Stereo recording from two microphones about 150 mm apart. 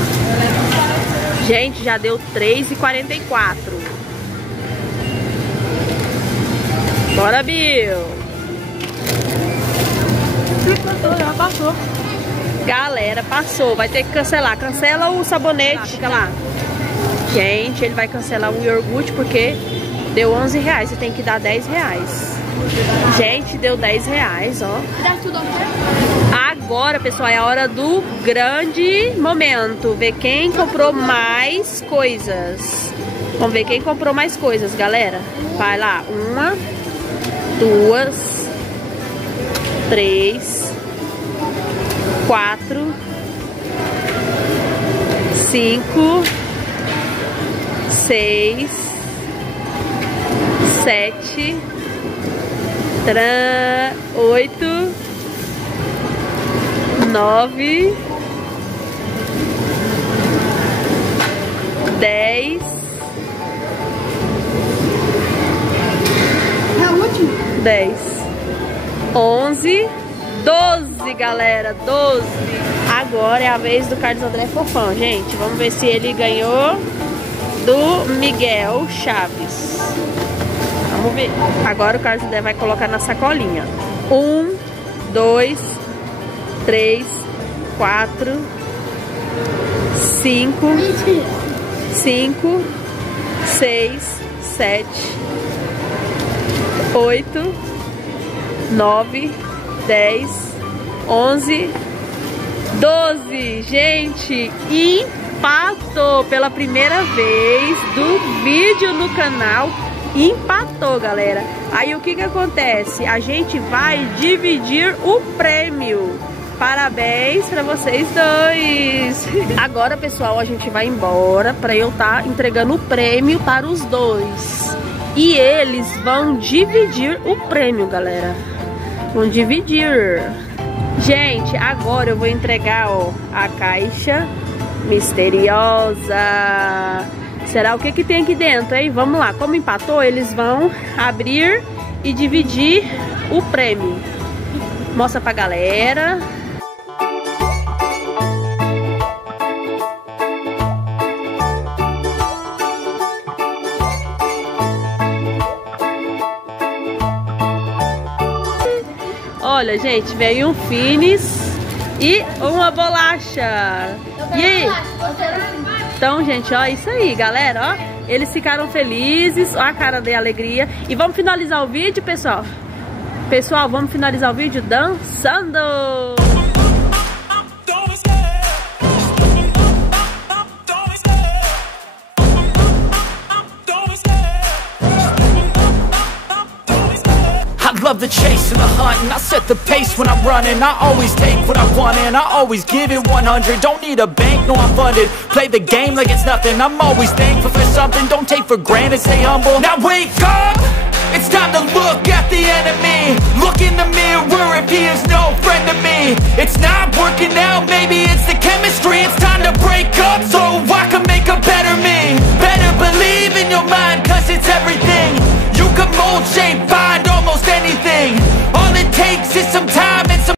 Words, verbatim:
Gente, já deu três e quarenta e quatro. Bora, Bill. Já passou. Galera, passou. Vai ter que cancelar. Cancela o sabonete. Fica lá. Gente, ele vai cancelar o iogurte porque deu onze reais. Você tem que dar dez reais. Gente, deu dez reais, ó. Agora, pessoal, é a hora do grande momento. Ver quem comprou mais coisas. Vamos ver quem comprou mais coisas, galera. Vai lá. Uma, duas, três, quatro, cinco, seis, sete, oito, nove, dez. É a última? Dez, onze, doze, galera, doze. Agora é a vez do Carlos André Fofão, gente. Vamos ver se ele ganhou do Miguel Chaves. Vamos ver. Agora o Carlos André vai colocar na sacolinha. Um, dois, três, quatro, cinco, cinco, seis, sete, oito, nove, dez, onze, doze. Gente, empatou pela primeira vez do vídeo no canal. Empatou, galera. Aí o que que acontece? A gente vai dividir o prêmio. Parabéns pra vocês dois. Agora, pessoal, a gente vai embora pra eu estar entregando o prêmio para os dois. E eles vão dividir o prêmio, galera. Vão dividir. Gente, agora eu vou entregar, ó, a caixa misteriosa. Será o que que tem aqui dentro, hein? Vamos lá. Como empatou, eles vão abrir e dividir o prêmio. Mostra pra galera. Olha, gente, veio um Finis e uma bolacha. E aí? Então, gente, ó, isso aí, galera, ó. Eles ficaram felizes, ó a cara de alegria. E vamos finalizar o vídeo, pessoal. Pessoal, vamos finalizar o vídeo dançando. Love the chase and the hunt, and I set the pace when I'm running. I always take what I want and I always give it one hundred. Don't need a bank, no I'm funded. Play the game like it's nothing. I'm always thankful for something. Don't take for granted, stay humble. Now wake up, it's time to look at the enemy. Look in the mirror if he is no friend to me. It's not working out, maybe it's the chemistry. It's time to break up so I can make a better me. Better believe in your mind, cause it's everything. You can mold, shape, find almost anything. All it takes is some time and some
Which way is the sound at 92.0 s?
10° left (ahead or behind).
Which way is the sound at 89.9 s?
10° left (ahead or behind).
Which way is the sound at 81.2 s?
10° left (ahead or behind).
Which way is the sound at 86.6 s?
10° left (ahead or behind).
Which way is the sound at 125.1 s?
5° left (ahead or behind).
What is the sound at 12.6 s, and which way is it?
Speech, 5° left (ahead or behind).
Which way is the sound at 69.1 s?
5° left (ahead or behind).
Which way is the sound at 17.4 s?
Centre (ahead or behind).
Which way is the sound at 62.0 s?
5° left (ahead or behind).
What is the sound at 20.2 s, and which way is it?
Speech, centre (ahead or behind).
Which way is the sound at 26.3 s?
5° left (ahead or behind).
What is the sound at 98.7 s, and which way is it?
Speech, 10° left (ahead or behind).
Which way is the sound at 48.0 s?
5° left (ahead or behind).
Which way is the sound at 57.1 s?
5° left (ahead or behind).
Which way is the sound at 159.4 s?
5° left (ahead or behind).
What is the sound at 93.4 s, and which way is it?
A woman's voice, 10° left (ahead or behind).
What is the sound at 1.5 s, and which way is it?
Speech, 5° left (ahead or behind).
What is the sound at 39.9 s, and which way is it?
A woman's voice, 10° left (ahead or behind).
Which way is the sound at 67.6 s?
10° left (ahead or behind).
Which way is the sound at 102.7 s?
10° left (ahead or behind).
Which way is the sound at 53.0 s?
5° left (ahead or behind).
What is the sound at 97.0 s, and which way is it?
Speech, 10° left (ahead or behind).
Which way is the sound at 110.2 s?
10° left (ahead or behind).